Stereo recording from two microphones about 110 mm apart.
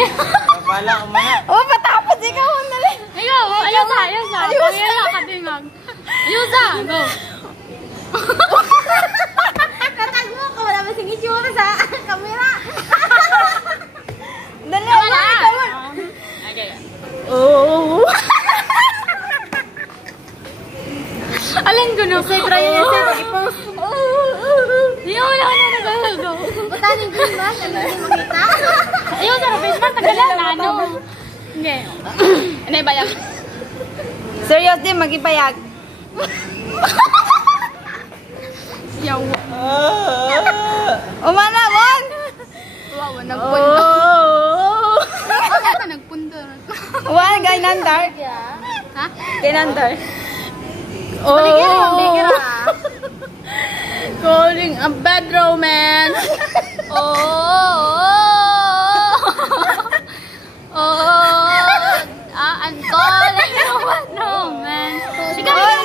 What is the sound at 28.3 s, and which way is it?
Speech, 25° right (ahead or behind).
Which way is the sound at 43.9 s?
10° right (ahead or behind).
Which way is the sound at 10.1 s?
25° right (ahead or behind).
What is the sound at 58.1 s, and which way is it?
Baby cry, 5° right (ahead or behind).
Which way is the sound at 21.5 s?
5° right (ahead or behind).